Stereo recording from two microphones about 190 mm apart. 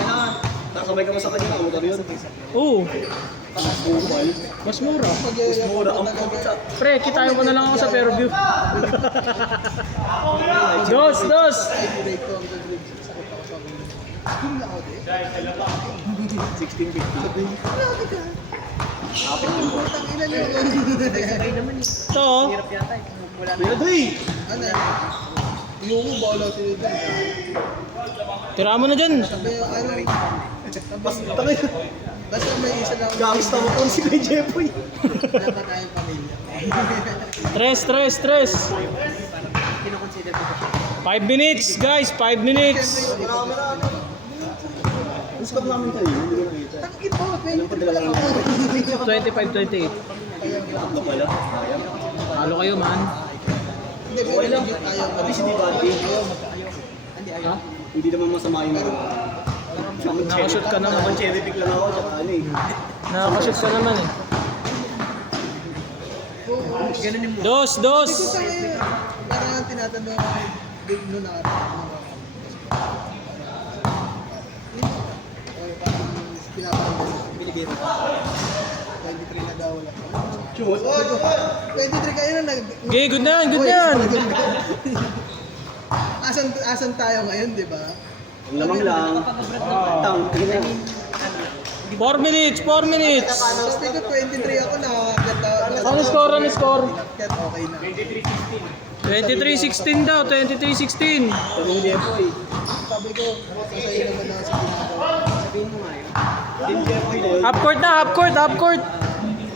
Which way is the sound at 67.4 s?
35° right (ahead or behind).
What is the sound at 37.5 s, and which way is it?
Speech, 30° right (ahead or behind).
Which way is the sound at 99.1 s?
55° left (ahead or behind).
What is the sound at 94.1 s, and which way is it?
Speech, 55° right (ahead or behind).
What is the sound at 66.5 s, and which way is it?
A man's voice, 50° right (ahead or behind).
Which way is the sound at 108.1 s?
15° right (ahead or behind).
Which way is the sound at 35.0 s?
30° right (ahead or behind).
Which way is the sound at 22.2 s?
40° right (ahead or behind).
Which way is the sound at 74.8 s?
30° left (ahead or behind).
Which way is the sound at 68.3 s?
55° right (ahead or behind).